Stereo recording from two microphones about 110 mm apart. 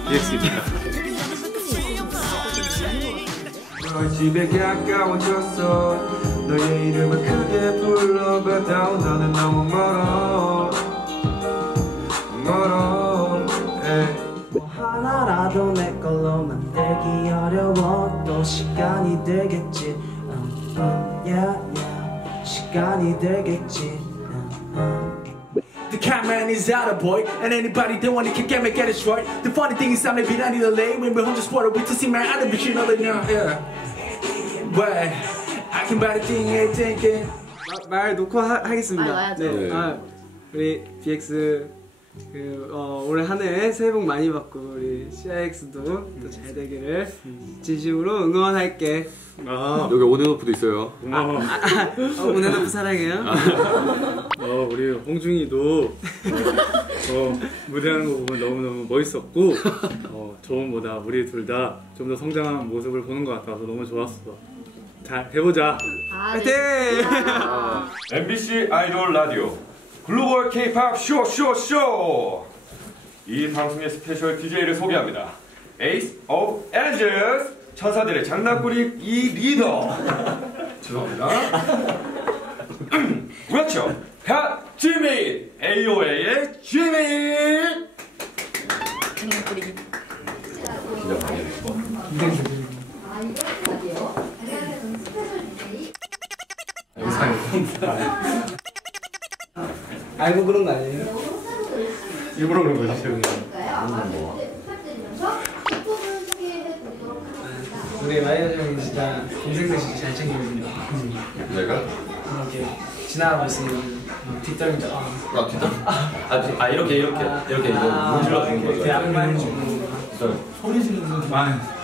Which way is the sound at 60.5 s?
5° left (ahead or behind).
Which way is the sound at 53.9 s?
50° right (ahead or behind).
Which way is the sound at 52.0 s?
10° left (ahead or behind).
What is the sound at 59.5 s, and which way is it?
Speech, 10° right (ahead or behind).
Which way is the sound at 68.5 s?
10° left (ahead or behind).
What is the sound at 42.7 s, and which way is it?
Speech, 5° right (ahead or behind).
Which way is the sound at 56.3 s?
35° right (ahead or behind).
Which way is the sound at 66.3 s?
Centre (ahead or behind).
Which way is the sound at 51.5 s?
Centre (ahead or behind).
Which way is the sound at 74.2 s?
10° left (ahead or behind).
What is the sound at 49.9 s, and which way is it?
Speech, 20° right (ahead or behind).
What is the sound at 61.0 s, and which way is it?
A man's voice, 15° left (ahead or behind).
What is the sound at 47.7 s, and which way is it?
Speech, 5° right (ahead or behind).